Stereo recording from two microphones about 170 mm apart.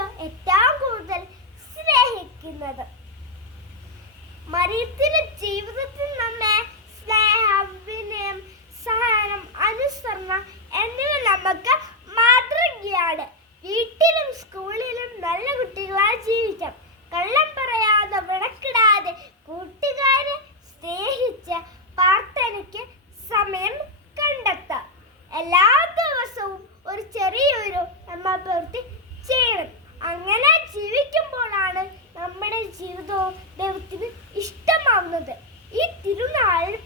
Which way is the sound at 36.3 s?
20° right (ahead or behind).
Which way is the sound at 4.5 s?
20° right (ahead or behind).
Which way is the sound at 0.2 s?
20° right (ahead or behind).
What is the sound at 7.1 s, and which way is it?
Child singing, 20° right (ahead or behind).